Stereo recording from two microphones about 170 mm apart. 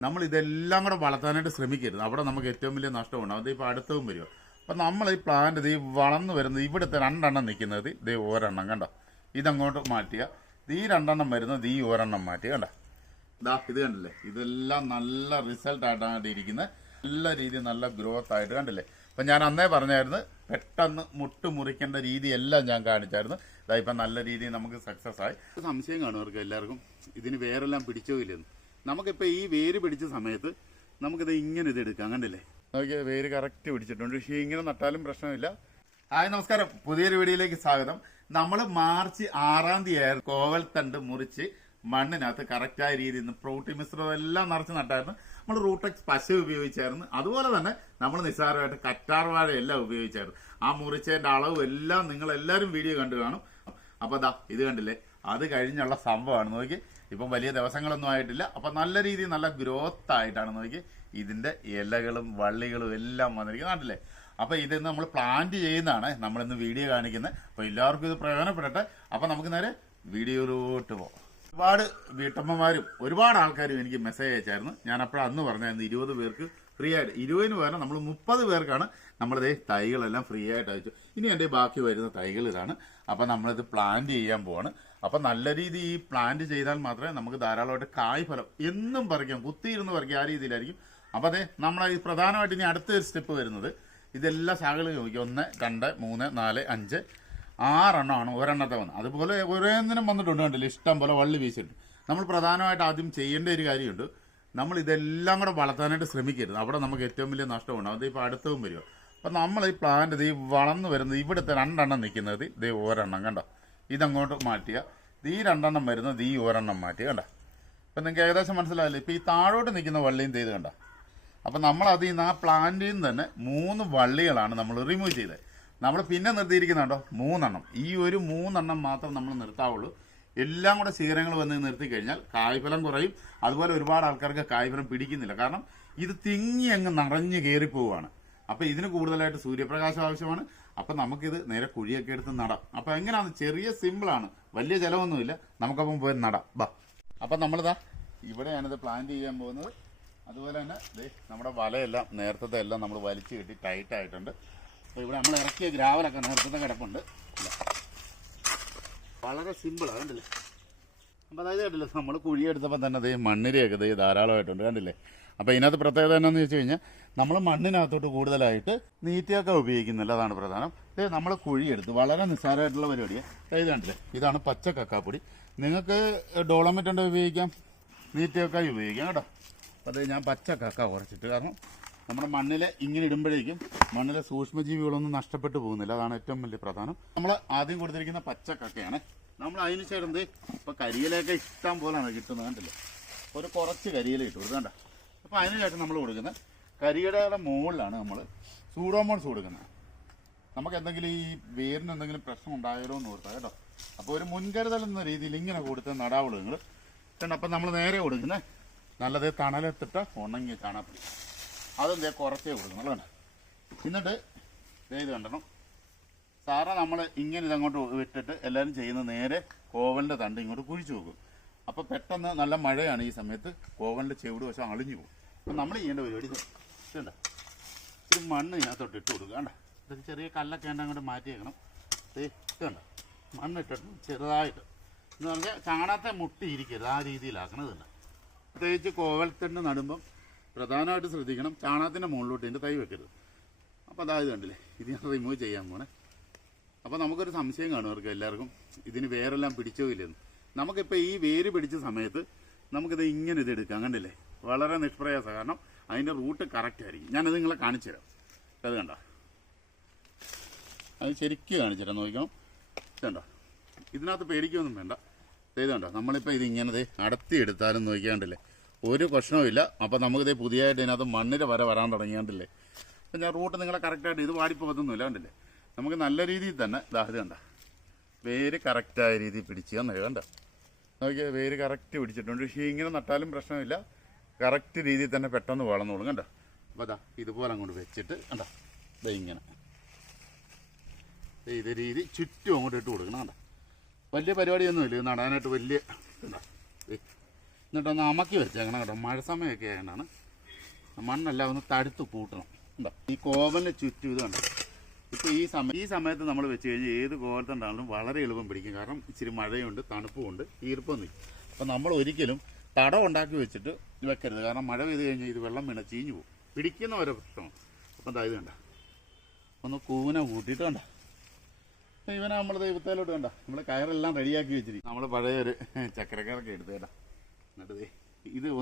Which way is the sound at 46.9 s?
15° right (ahead or behind).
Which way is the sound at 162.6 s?
50° right (ahead or behind).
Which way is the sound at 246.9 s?
25° right (ahead or behind).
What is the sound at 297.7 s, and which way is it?
A man's voice, 30° right (ahead or behind).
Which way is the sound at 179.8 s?
80° right.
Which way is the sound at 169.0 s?
20° right (ahead or behind).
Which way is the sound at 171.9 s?
55° right (ahead or behind).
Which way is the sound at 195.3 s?
10° right (ahead or behind).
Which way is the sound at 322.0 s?
35° right (ahead or behind).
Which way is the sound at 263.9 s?
15° right (ahead or behind).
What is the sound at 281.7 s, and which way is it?
A man's voice, 10° right (ahead or behind).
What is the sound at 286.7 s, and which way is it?
A man's voice, 15° right (ahead or behind).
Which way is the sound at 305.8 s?
10° right (ahead or behind).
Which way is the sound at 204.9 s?
25° right (ahead or behind).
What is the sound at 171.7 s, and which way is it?
Speech, 40° right (ahead or behind).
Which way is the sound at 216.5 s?
Centre (ahead or behind).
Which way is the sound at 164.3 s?
55° right (ahead or behind).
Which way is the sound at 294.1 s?
30° right (ahead or behind).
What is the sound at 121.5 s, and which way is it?
A man's voice, 5° right (ahead or behind).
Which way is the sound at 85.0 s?
20° right (ahead or behind).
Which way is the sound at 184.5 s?
25° right (ahead or behind).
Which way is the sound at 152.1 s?
25° right (ahead or behind).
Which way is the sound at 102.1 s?
15° right (ahead or behind).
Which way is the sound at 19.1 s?
Centre (ahead or behind).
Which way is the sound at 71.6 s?
15° right (ahead or behind).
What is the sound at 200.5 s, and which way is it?
A man's voice, 20° right (ahead or behind).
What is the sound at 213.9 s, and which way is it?
Speech, 35° right (ahead or behind).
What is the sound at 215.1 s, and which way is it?
Speech, 5° right (ahead or behind).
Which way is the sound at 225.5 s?
Centre (ahead or behind).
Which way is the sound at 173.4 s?
60° right (ahead or behind).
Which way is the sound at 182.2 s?
35° right (ahead or behind).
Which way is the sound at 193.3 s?
35° right (ahead or behind).